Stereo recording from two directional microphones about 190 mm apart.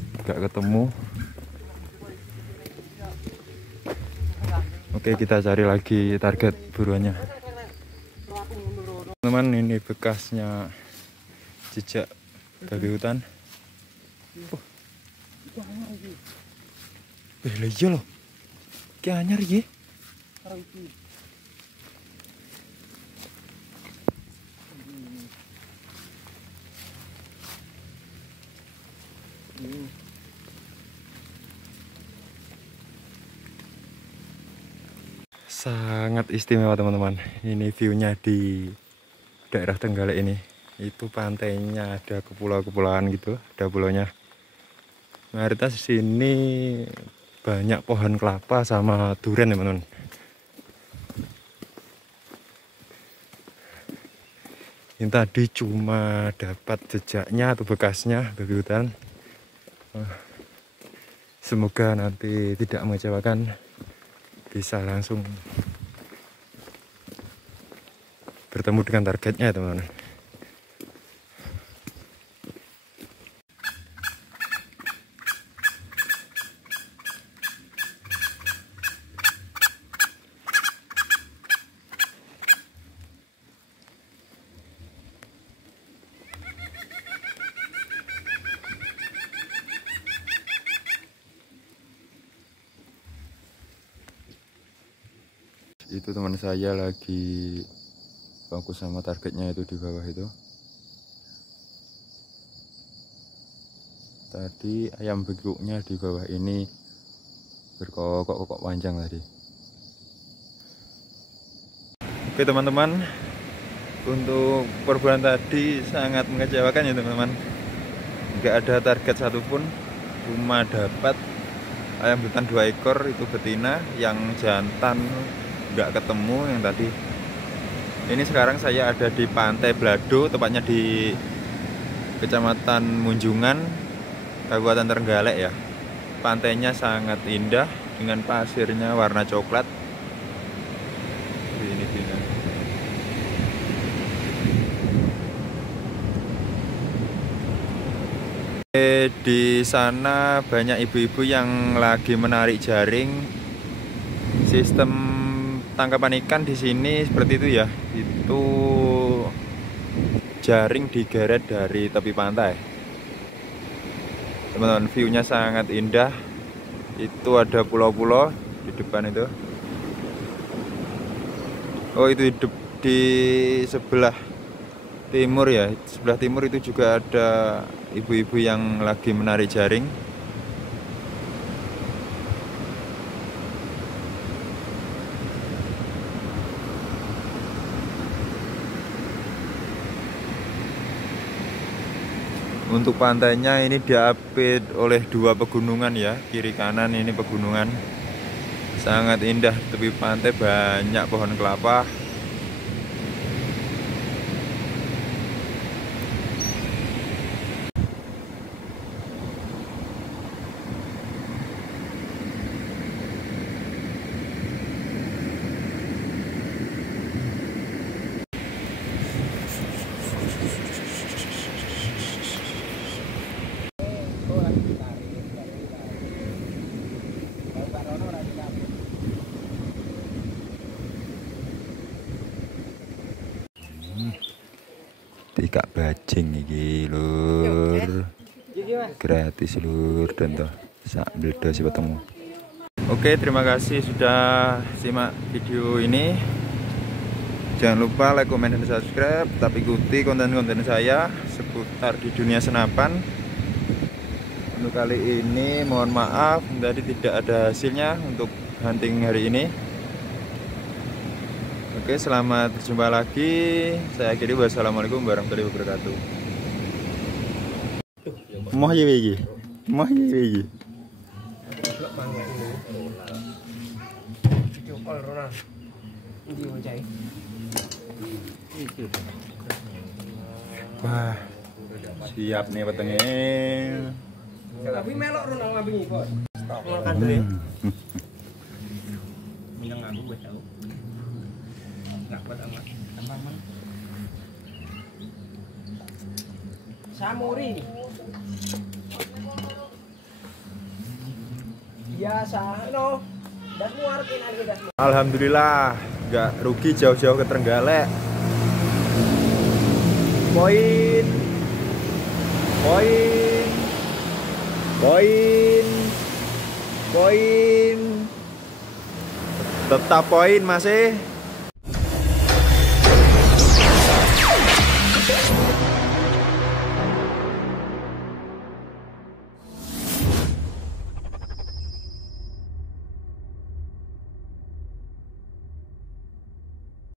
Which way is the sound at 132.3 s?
10° right (ahead or behind).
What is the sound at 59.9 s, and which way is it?
Speech, 5° left (ahead or behind).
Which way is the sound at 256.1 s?
Centre (ahead or behind).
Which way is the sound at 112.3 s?
5° left (ahead or behind).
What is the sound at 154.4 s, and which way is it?
Speech, 10° left (ahead or behind).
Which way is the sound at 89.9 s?
35° right (ahead or behind).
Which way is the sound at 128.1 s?
5° left (ahead or behind).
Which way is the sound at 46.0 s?
25° left (ahead or behind).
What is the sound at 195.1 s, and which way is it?
Speech, 15° right (ahead or behind).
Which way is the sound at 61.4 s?
15° left (ahead or behind).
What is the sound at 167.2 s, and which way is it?
Speech, 5° left (ahead or behind).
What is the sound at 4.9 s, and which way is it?
Speech, 15° right (ahead or behind).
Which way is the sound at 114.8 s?
5° left (ahead or behind).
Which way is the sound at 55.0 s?
Centre (ahead or behind).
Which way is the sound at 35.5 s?
Centre (ahead or behind).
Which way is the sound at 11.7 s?
Centre (ahead or behind).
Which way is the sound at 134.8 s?
5° left (ahead or behind).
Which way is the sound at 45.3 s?
Centre (ahead or behind).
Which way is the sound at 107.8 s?
5° right (ahead or behind).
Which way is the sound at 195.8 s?
Centre (ahead or behind).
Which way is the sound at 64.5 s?
10° left (ahead or behind).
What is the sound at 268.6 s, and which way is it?
Speech, 25° right (ahead or behind).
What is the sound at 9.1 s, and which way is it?
Speech, centre (ahead or behind).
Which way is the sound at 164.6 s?
5° left (ahead or behind).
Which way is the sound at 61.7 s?
15° left (ahead or behind).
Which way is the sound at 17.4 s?
5° left (ahead or behind).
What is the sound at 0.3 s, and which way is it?
Speech, 5° left (ahead or behind).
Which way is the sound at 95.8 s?
5° left (ahead or behind).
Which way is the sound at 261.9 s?
5° left (ahead or behind).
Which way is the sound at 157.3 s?
Centre (ahead or behind).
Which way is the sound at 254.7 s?
15° left (ahead or behind).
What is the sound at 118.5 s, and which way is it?
Speech, 5° left (ahead or behind).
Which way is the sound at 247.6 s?
5° left (ahead or behind).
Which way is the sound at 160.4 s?
Centre (ahead or behind).